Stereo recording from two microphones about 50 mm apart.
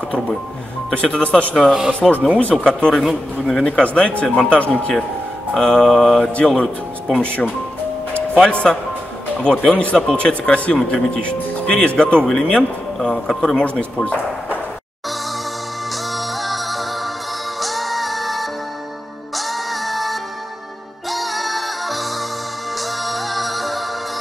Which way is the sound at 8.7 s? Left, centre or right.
Centre.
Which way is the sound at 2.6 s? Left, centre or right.
Centre.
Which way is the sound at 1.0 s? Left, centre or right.
Left.